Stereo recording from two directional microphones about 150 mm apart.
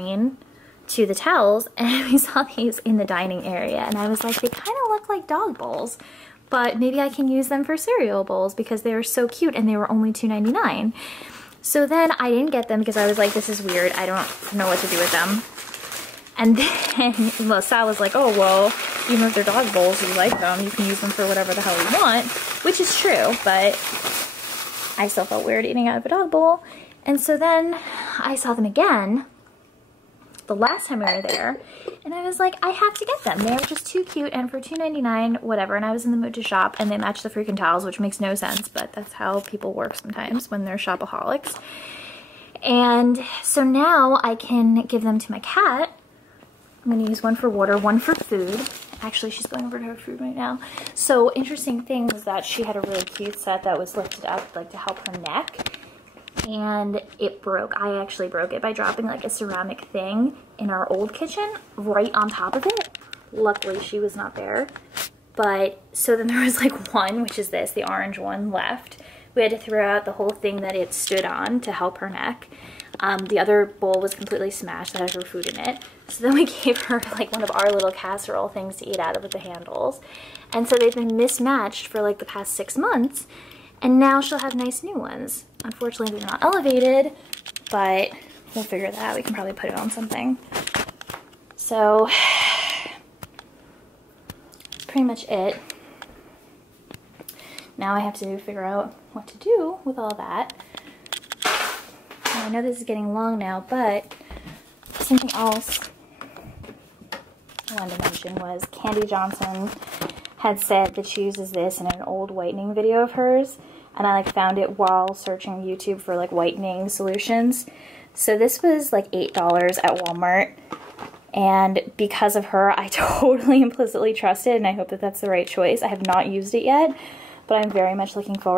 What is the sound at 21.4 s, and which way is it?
Speech, 15° left (ahead or behind).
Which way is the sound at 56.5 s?
20° right (ahead or behind).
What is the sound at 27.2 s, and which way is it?
A woman's voice, 10° left (ahead or behind).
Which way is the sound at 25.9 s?
20° right (ahead or behind).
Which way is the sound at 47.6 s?
15° left (ahead or behind).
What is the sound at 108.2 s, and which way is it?
Speech, 20° right (ahead or behind).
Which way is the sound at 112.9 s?
30° right (ahead or behind).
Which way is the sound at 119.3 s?
10° right (ahead or behind).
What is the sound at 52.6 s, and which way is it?
Speech, 15° right (ahead or behind).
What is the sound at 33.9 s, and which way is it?
Speech, centre (ahead or behind).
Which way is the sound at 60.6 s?
25° right (ahead or behind).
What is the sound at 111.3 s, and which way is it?
Speech, 5° right (ahead or behind).